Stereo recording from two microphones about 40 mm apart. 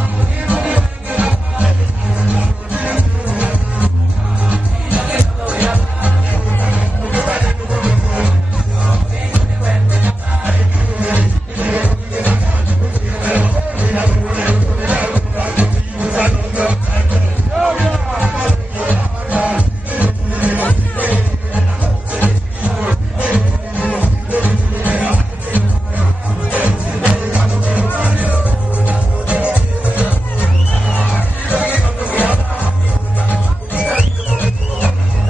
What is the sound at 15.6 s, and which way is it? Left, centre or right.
Music, right.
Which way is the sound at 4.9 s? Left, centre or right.
Right.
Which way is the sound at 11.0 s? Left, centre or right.
Right.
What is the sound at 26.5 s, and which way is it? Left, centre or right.
Music, right.